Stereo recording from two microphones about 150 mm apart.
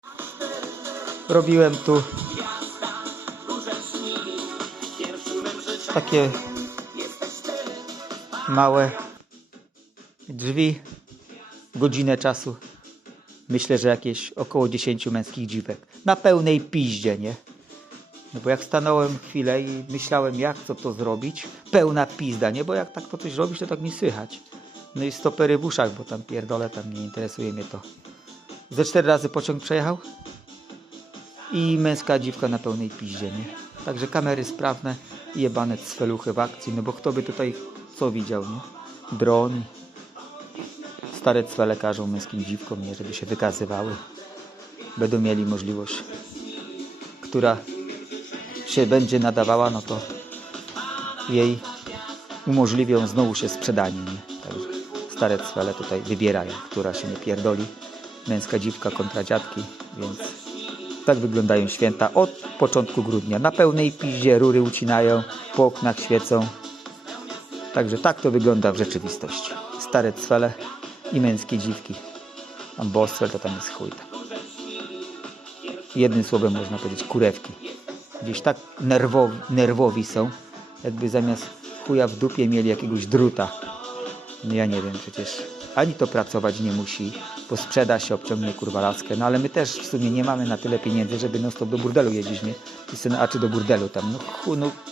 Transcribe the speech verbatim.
robiłem tu takie małe drzwi, godzinę czasu. Myślę, że jakieś około dziesięciu męskich dziwek. Na pełnej piździe, nie? No bo jak stanąłem chwilę i myślałem, jak co to zrobić, pełna pizda, nie? Bo jak tak to coś robisz, to tak nie słychać. No i stopery w uszach, bo tam pierdolę, tam nie interesuje mnie to. Ze cztery razy pociąg przejechał i męska dziwka na pełnej piździe, nie? Także kamery sprawne i jebane cweluchy w akcji, no bo kto by tutaj co widział, nie? Dron, stare cwele każą męskim dziwkom, nie? Żeby się wykazywały. Będą mieli możliwość, która się będzie nadawała, no to jej umożliwią znowu się sprzedanie, nie? Także stare cwele tutaj wybierają, która się nie pierdoli. Męska dziwka kontra dziadki, więc tak wyglądają święta od początku grudnia. Na pełnej piździe rury ucinają, po oknach świecą. Także tak to wygląda w rzeczywistości. Stare cwele i męskie dziwki. Tam boscel to tam jest chuj. Jednym słowem można powiedzieć kurewki. Gdzieś tak nerwowi, nerwowi są, jakby zamiast chuja w dupie mieli jakiegoś druta. No ja nie wiem, przecież ani to pracować nie musi, bo sprzeda się, obciągnie kurwa laskę. No ale my też w sumie nie mamy na tyle pieniędzy, żeby non stop do burdelu jeździć, nie? A czy do burdelu tam, no chuj, no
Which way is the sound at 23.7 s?
5° right (ahead or behind).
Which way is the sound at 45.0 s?
5° left (ahead or behind).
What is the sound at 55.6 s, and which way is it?
Speech, centre (ahead or behind).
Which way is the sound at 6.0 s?
10° left (ahead or behind).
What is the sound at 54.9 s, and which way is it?
Music, centre (ahead or behind).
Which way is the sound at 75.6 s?
5° left (ahead or behind).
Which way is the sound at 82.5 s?
10° left (ahead or behind).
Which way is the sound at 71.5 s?
5° left (ahead or behind).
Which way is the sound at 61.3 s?
15° left (ahead or behind).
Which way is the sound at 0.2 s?
15° right (ahead or behind).